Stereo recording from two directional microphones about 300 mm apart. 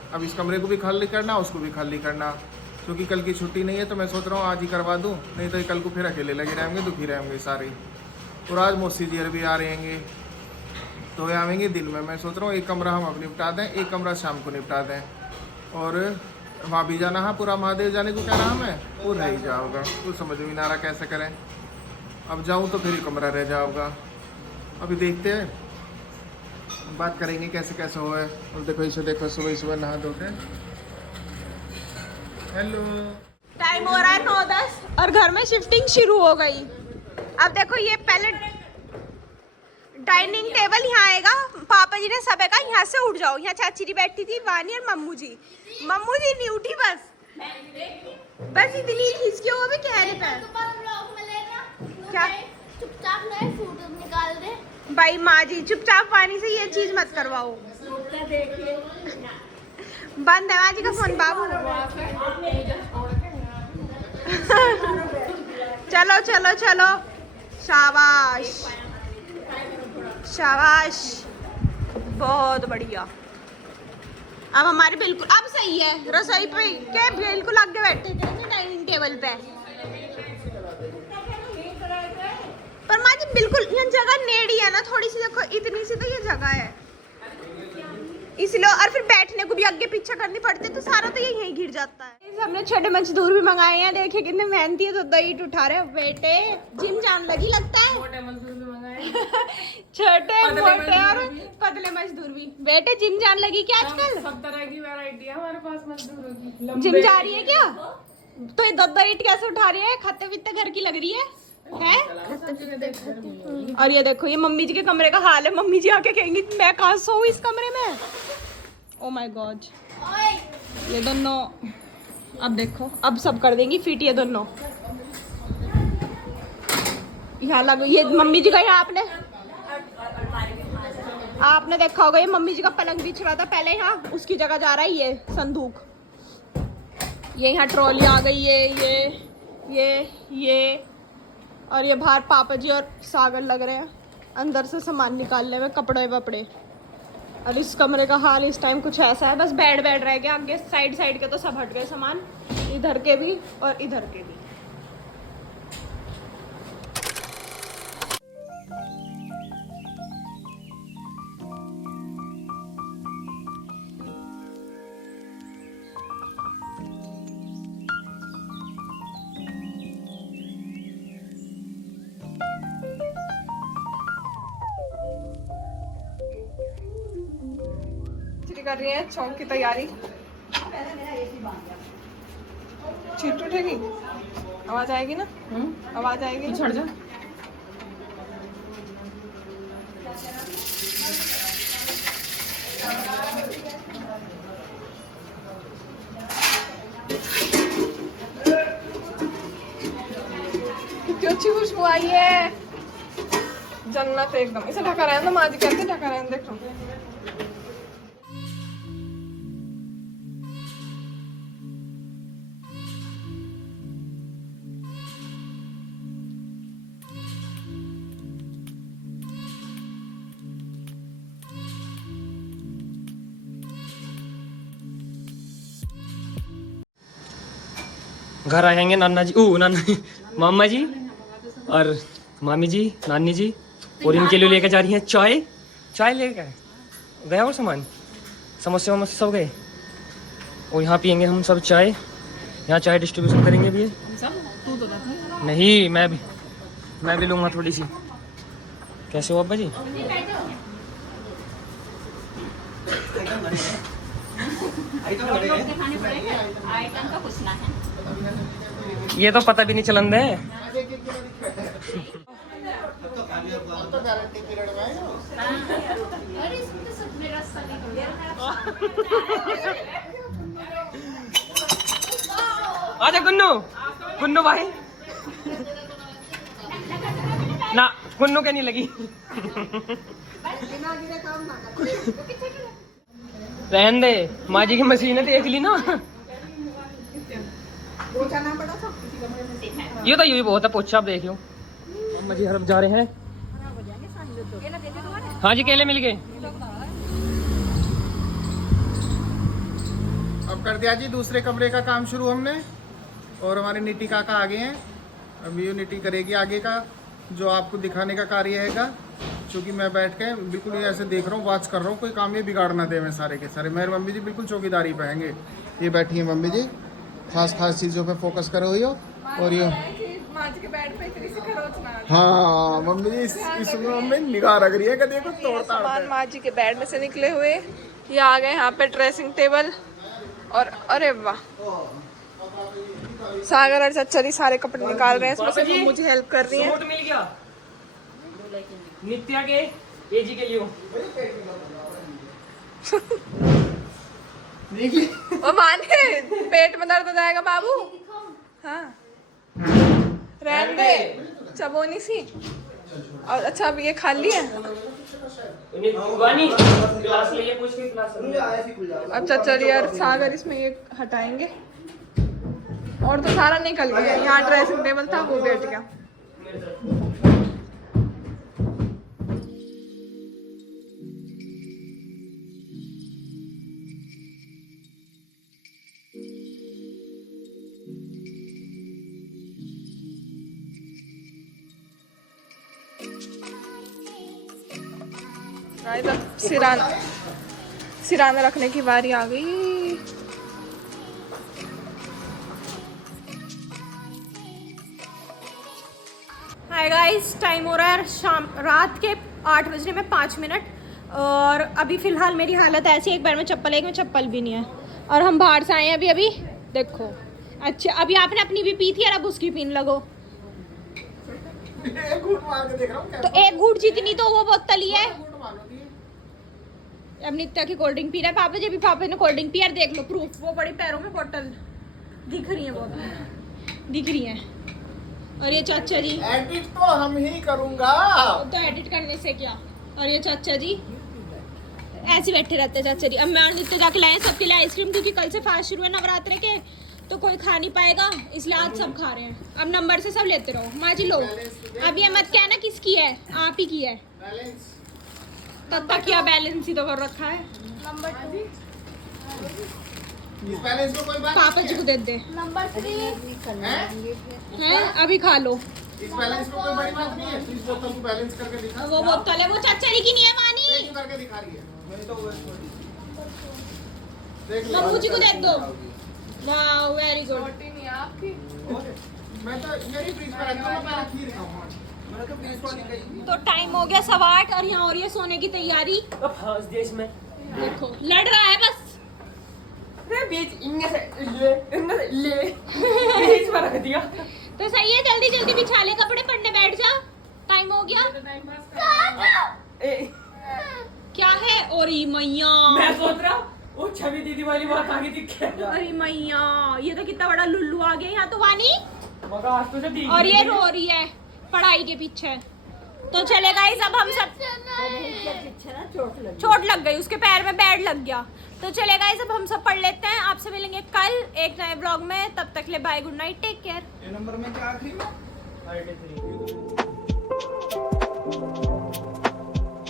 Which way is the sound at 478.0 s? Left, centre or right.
Centre.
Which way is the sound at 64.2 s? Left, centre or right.
Centre.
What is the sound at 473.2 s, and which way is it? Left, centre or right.
A woman's voice, centre.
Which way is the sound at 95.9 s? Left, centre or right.
Centre.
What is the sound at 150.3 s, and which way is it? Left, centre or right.
A woman's voice, right.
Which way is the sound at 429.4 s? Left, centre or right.
Centre.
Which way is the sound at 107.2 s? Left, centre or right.
Centre.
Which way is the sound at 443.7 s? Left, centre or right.
Centre.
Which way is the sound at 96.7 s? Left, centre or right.
Centre.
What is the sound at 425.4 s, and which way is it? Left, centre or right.
A woman's voice, centre.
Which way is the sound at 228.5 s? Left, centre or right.
Centre.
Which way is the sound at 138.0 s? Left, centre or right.
Centre.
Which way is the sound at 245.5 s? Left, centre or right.
Centre.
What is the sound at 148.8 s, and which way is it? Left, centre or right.
A woman's voice, centre.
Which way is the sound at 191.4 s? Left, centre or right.
Centre.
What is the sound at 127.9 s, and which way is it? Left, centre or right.
A woman's voice, centre.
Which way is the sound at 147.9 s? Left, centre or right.
Centre.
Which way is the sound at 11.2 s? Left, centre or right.
Centre.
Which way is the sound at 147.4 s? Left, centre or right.
Centre.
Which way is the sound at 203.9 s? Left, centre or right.
Centre.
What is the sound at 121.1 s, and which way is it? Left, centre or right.
Speech, centre.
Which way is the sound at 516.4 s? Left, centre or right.
Centre.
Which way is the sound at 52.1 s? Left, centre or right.
Centre.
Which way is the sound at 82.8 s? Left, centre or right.
Centre.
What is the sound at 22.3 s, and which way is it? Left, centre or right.
Speech, centre.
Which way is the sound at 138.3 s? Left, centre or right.
Centre.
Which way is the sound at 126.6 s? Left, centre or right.
Centre.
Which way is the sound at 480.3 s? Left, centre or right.
Centre.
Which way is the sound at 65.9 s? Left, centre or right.
Centre.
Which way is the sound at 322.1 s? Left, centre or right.
Centre.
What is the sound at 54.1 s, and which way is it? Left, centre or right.
A woman's voice, centre.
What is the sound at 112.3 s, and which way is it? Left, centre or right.
Speech, right.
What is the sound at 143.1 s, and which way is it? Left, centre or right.
A woman's voice, centre.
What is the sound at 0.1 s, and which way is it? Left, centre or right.
A man's voice, centre.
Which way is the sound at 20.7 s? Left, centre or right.
Centre.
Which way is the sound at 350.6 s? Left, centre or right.
Right.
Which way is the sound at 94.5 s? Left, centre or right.
Centre.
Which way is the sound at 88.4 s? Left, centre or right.
Centre.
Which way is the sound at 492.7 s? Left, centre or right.
Centre.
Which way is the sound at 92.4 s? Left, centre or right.
Centre.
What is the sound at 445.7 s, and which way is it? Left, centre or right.
A woman's voice, centre.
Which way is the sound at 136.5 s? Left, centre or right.
Centre.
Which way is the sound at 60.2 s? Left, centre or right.
Centre.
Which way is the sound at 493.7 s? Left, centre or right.
Centre.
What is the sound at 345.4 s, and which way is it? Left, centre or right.
A woman's voice, centre.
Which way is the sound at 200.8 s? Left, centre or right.
Centre.